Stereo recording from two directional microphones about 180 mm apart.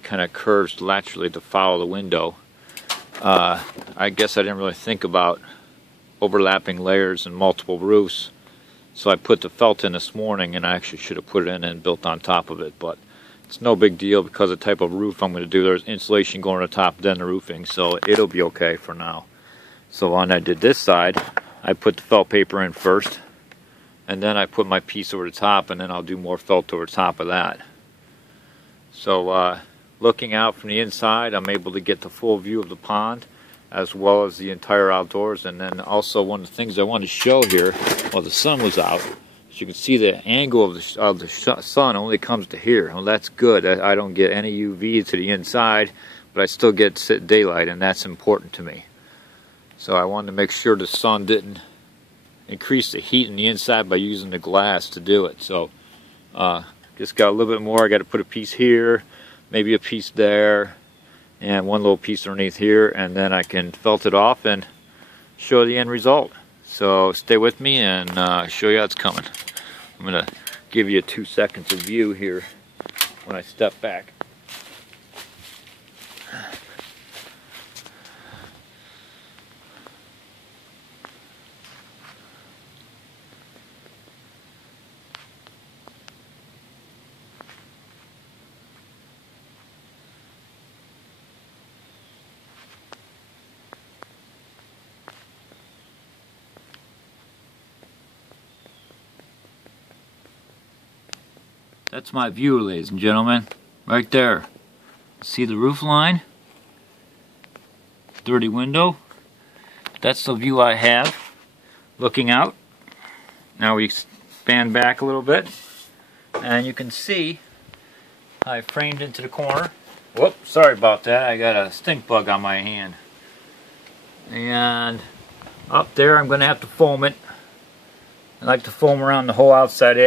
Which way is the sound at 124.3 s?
15° left (ahead or behind).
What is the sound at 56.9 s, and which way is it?
Speech, 10° left (ahead or behind).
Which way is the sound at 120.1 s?
15° left (ahead or behind).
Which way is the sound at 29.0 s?
Centre (ahead or behind).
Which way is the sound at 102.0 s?
5° left (ahead or behind).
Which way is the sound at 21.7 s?
10° left (ahead or behind).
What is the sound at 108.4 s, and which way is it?
Speech, 5° left (ahead or behind).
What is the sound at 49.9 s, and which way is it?
Speech, 15° left (ahead or behind).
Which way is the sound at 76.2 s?
10° right (ahead or behind).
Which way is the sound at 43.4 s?
15° left (ahead or behind).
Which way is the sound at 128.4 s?
15° left (ahead or behind).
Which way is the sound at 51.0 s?
35° left (ahead or behind).